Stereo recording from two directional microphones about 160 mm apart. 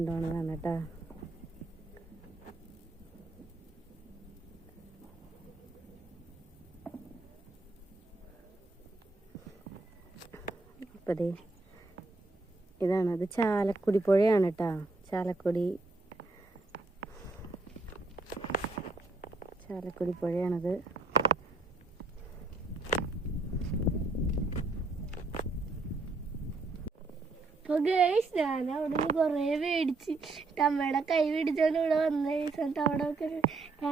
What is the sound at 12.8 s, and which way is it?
Speech, 20° left (ahead or behind).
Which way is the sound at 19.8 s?
5° left (ahead or behind).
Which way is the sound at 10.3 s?
15° left (ahead or behind).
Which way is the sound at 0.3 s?
15° left (ahead or behind).